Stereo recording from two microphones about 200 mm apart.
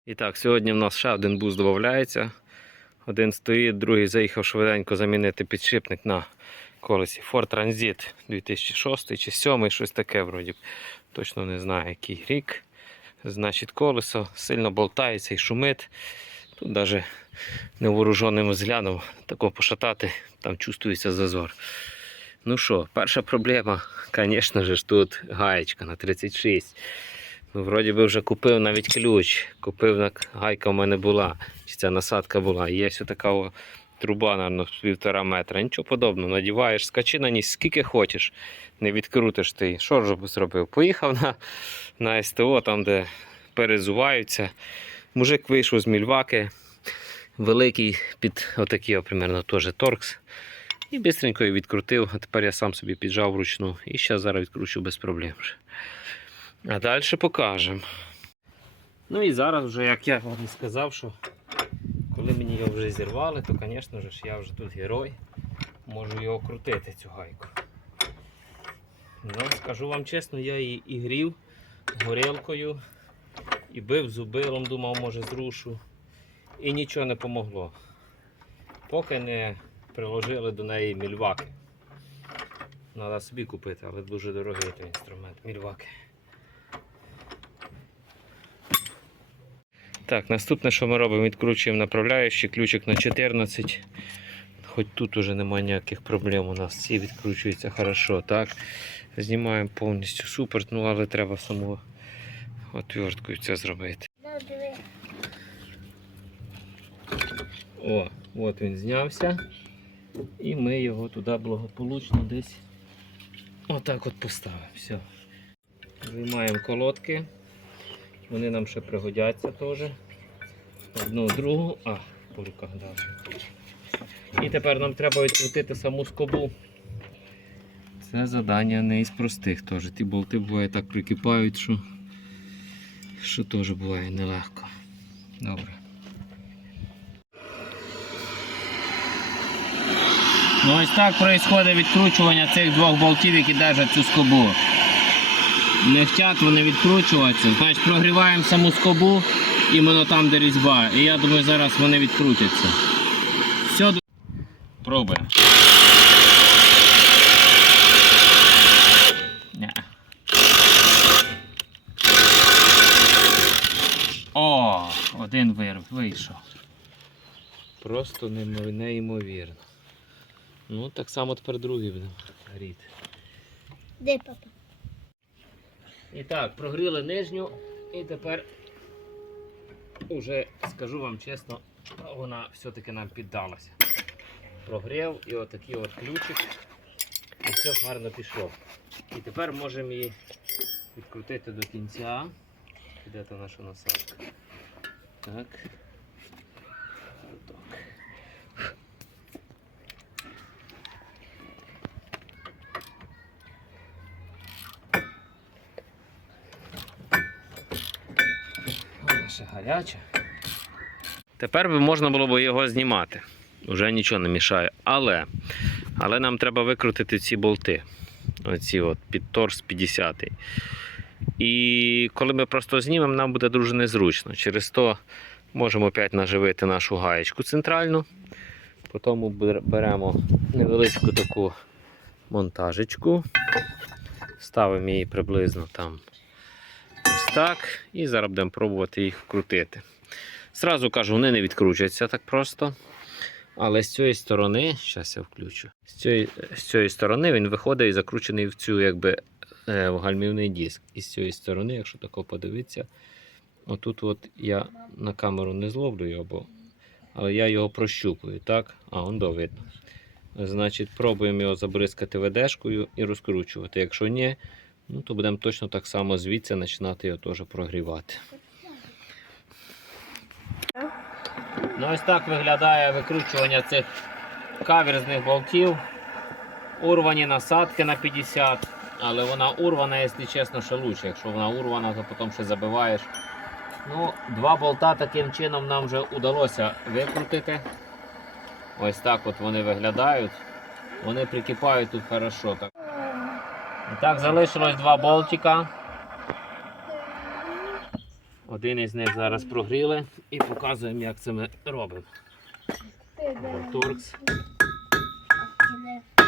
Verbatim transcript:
І так, сьогодні в нас ще один бус додається. Один стоїть, другий заїхав швиденько замінити підшипник на колесі Ford Transit дві тисячі шостий чи сьомий, щось таке вроді. Точно не знаю який рік. Значить, колесо сильно болтається і шумить. Тут навіть невооруженим взглядом тако пошатати, там чувствується зазор. Ну що, перша проблема, звісно ж, тут гаєчка на тридцять шість. Ну, вроді би вже купив навіть ключ, купив, гайка в мене була, чи ця насадка була. Є ось така труба, мабуть, півтора метра, нічого подобного, надіваєш, скачи на ній скільки хочеш, не відкрутиш ти. Що ж зробив? Поїхав на, на СТО, там де перезуваються. Мужик вийшов з Мільваки, великий, під отакий, примерно, теж торкс. І швидко відкрутив, а тепер я сам собі піджав вручну і зараз зараз відкручу без проблем. А далі покажемо. Ну і зараз вже, як я вам сказав, що коли мені його вже зірвали, то, звісно ж, я вже тут герой, можу його крутити, цю гайку. Ну, скажу вам чесно, я її і грів горілкою, і бив зубилом, думав, може зрушу, і нічого не помогло. Поки не приложили до неї Мільваки. Треба собі купити, але дуже дорогий той інструмент, Мільваки. Так, наступне, що ми робимо, відкручуємо направляючий, ключик на чотирнадцять. Хоч тут уже немає ніяких проблем, у нас всі відкручуються хорошо. Так, знімаємо повністю супорт, ну але треба саму отверткою це зробити. О, от він знявся. І ми його туди благополучно десь отак от поставимо. Все. Виймаємо колодки. Вони нам ще пригодяться теж. Одну, другу. А, по руках далі. І тепер нам треба відкрутити саму скобу. Це завдання не із простих теж. Ті болти буває так прикипають, що, що теж буває нелегко. Добре. Ну, ось так відбувається відкручування цих двох болтів, які держать цю скобу. Не хочуть вони відкручуватися, значить прогріваємо саму скобу, іменно там, де різьба. І я думаю, зараз вони відкрутяться. Все, пробуємо. Не. О, один вирв, вийшов. Просто неймовірно. Ну, так само тепер другий будемо гріти. Де папа? І так, прогріли нижню і тепер уже, скажу вам чесно, вона все-таки нам піддалася. Прогрів і отакий от ключик. І все гарно пішло. І тепер можемо її відкрутити до кінця. Де то наша насадка? Так. Так. Вона ще гаряча. Тепер би можна було б його знімати. Уже нічого не мішає. Але, але нам треба викрутити ці болти. Оці от під торс п'ятдесят. І коли ми просто знімемо, нам буде дуже незручно. Через то можемо опять наживити нашу гаєчку центральну. Потім беремо невеличку таку монтажечку. Ставимо її приблизно там ось так. І зараз будемо пробувати їх вкрутити. Зразу кажу, вони не відкручуються так просто. Але з цієї сторони, зараз я включу, з цієї, з цієї сторони він виходить і закручений в цю якби в гальмівний диск. І з цієї сторони, якщо тако подивитися, отут от я на камеру не зловлю його, бо, але я його прощупую, так? А, он до видно. Значить, пробуємо його забризкати ведешкою і розкручувати. Якщо ні, ну, то будемо точно так само звідси починати його теж прогрівати. Ну, ось так виглядає викручування цих каверзних болтів. Урвані насадки на п'ятдесят, але вона урвана, якщо чесно, ще краще. Якщо вона урвана, то потім ще забиваєш. Ну, два болта таким чином нам вже вдалося викрутити. Ось так от вони виглядають. Вони прикипають тут хорошо. Так, і так залишилось два болтика. Один із них зараз прогріли і показуємо, як це ми робимо. Торкс.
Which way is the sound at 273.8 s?
5° left (ahead or behind).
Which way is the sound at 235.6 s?
Centre (ahead or behind).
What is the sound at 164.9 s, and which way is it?
Speech, 15° left (ahead or behind).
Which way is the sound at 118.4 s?
50° left (ahead or behind).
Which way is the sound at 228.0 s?
10° right (ahead or behind).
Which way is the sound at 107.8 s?
50° left (ahead or behind).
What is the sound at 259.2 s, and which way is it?
Speech, 30° right (ahead or behind).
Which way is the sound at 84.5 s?
15° left (ahead or behind).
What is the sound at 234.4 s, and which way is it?
Speech, centre (ahead or behind).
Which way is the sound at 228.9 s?
20° right (ahead or behind).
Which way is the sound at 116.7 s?
55° left (ahead or behind).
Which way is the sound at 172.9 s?
Centre (ahead or behind).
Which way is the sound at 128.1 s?
65° left (ahead or behind).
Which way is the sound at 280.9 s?
Centre (ahead or behind).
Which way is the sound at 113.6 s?
55° left (ahead or behind).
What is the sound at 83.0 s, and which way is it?
Speech, 35° left (ahead or behind).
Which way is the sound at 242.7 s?
15° right (ahead or behind).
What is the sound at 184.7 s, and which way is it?
Speech, 10° left (ahead or behind).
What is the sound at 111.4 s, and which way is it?
Speech, 15° left (ahead or behind).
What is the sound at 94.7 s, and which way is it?
Speech, 5° right (ahead or behind).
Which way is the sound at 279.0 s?
25° left (ahead or behind).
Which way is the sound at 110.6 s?
40° left (ahead or behind).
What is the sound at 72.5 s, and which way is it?
Speech, 35° left (ahead or behind).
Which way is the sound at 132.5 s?
60° left (ahead or behind).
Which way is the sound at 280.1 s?
30° left (ahead or behind).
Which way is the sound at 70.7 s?
35° left (ahead or behind).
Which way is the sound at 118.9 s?
35° left (ahead or behind).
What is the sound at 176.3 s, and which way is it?
Speech, 10° left (ahead or behind).